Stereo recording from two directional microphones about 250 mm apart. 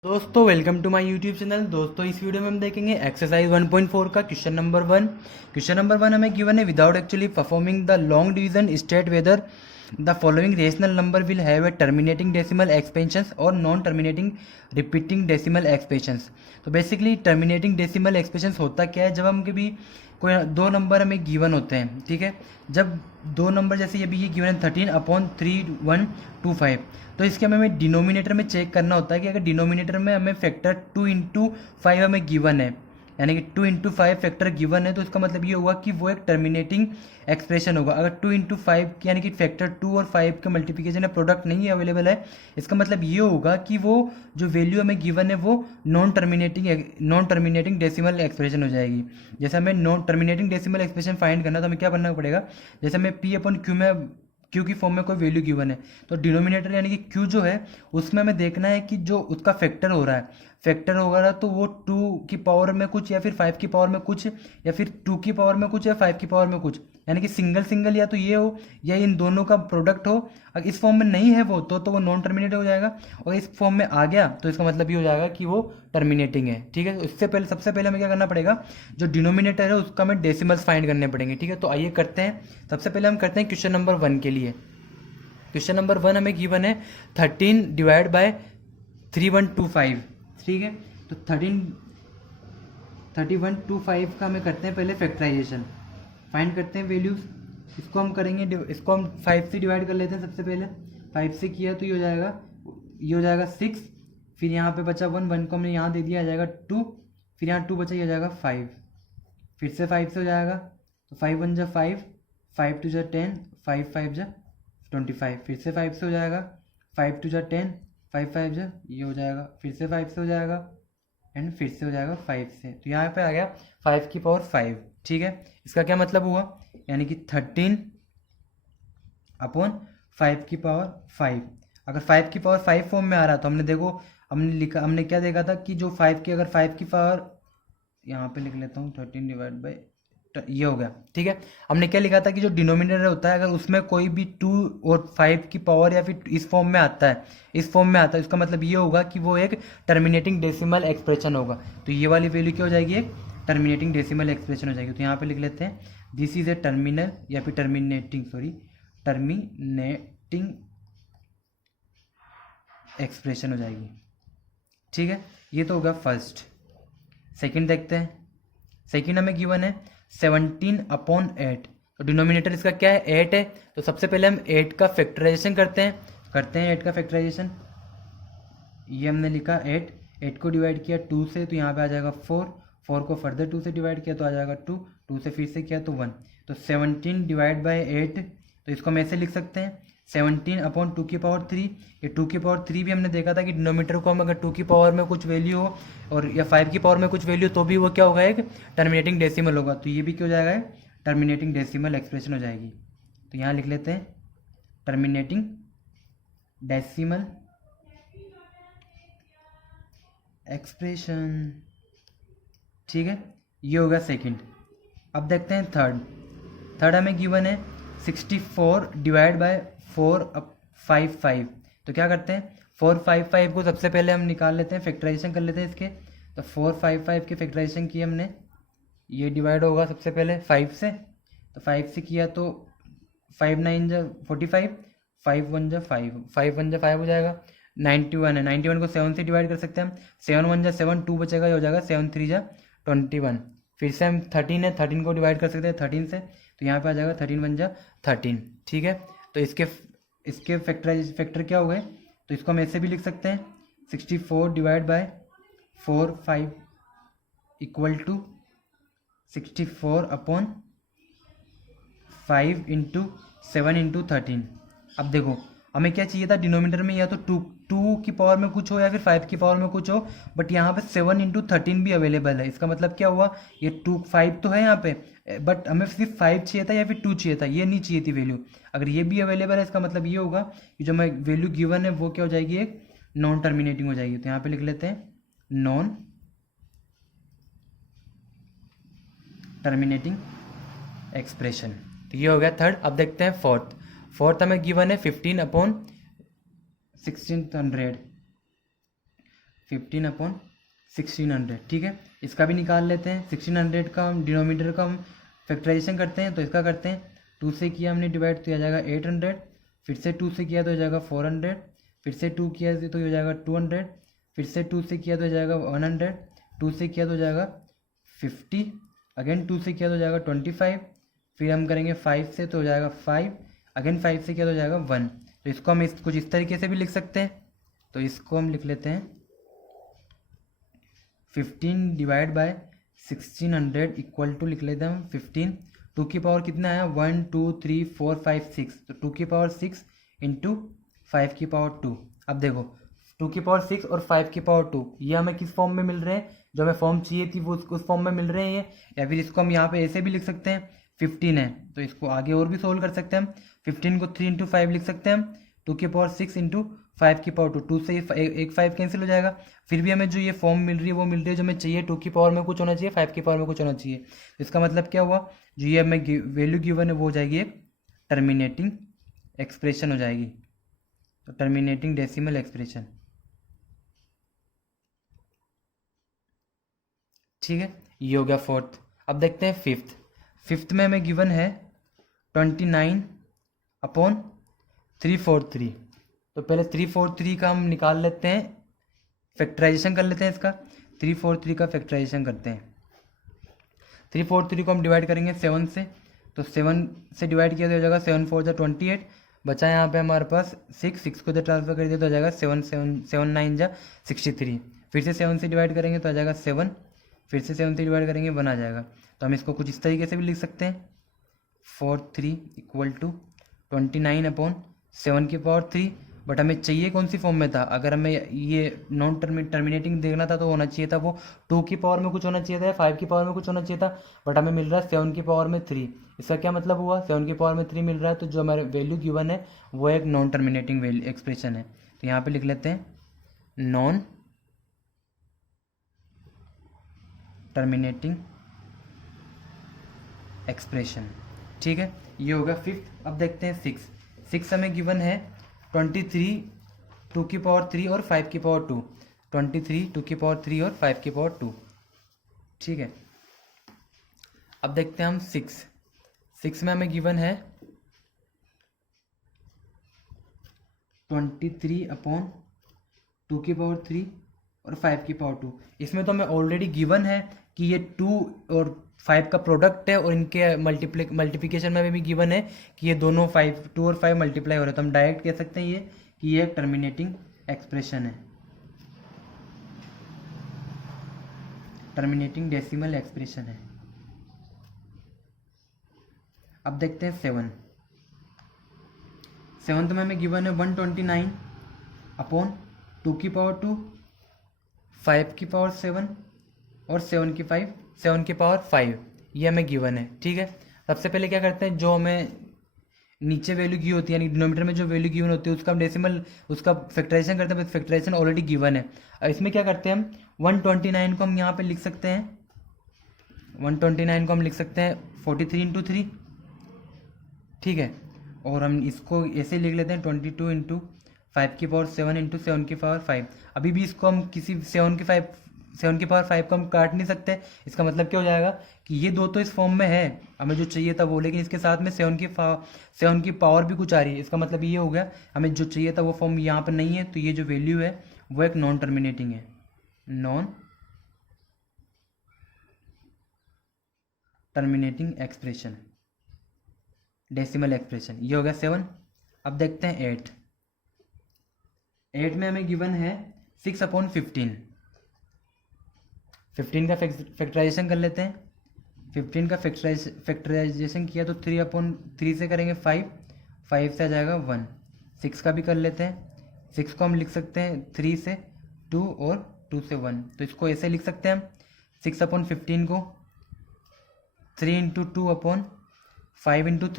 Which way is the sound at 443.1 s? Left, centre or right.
Left.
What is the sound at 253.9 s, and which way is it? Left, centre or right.
Speech, left.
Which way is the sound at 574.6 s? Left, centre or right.
Left.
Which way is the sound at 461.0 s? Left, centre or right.
Left.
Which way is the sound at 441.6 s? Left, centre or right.
Left.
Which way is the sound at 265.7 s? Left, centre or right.
Left.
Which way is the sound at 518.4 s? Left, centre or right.
Left.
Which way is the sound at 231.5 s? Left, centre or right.
Left.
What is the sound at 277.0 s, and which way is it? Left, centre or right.
Speech, left.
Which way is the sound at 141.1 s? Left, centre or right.
Left.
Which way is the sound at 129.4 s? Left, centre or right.
Left.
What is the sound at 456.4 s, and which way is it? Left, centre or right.
Speech, left.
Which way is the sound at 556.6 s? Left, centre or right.
Left.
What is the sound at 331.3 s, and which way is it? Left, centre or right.
Speech, left.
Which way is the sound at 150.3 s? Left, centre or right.
Left.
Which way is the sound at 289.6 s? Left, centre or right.
Left.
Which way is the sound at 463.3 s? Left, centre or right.
Left.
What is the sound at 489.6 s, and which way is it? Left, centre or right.
A man's voice, left.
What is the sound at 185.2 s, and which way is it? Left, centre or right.
A man's voice, left.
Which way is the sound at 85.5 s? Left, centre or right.
Left.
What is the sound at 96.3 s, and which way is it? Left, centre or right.
Speech, left.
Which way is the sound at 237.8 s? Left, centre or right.
Left.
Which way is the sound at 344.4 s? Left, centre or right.
Left.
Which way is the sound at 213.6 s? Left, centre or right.
Left.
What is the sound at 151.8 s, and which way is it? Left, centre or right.
Speech, left.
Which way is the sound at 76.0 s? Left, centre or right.
Left.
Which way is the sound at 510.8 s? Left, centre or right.
Left.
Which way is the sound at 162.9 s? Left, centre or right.
Left.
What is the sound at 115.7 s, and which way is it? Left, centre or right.
Speech, left.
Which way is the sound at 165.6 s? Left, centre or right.
Left.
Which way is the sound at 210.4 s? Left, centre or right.
Left.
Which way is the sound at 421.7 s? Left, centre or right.
Left.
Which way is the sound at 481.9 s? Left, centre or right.
Left.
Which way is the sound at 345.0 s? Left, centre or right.
Centre.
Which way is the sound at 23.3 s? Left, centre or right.
Left.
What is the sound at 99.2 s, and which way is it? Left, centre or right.
Speech, left.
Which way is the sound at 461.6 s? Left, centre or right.
Left.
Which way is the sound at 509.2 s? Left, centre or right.
Left.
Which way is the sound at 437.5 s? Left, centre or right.
Left.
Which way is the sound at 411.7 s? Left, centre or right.
Left.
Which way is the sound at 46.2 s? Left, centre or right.
Left.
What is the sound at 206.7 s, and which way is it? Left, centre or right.
A man's voice, left.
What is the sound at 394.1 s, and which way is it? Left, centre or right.
Speech, left.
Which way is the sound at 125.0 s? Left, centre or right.
Left.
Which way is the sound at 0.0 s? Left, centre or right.
Left.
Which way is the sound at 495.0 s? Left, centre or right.
Left.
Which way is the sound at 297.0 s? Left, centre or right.
Left.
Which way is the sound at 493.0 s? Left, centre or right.
Left.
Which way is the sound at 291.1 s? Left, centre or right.
Left.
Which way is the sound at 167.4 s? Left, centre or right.
Left.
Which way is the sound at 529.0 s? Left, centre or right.
Left.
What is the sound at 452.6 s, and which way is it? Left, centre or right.
Speech, left.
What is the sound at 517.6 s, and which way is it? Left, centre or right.
Speech, left.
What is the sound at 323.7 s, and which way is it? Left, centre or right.
Speech, left.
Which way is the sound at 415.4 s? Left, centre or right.
Left.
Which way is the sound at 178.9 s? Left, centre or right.
Left.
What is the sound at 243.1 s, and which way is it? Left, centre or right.
Speech, left.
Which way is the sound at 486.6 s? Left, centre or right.
Left.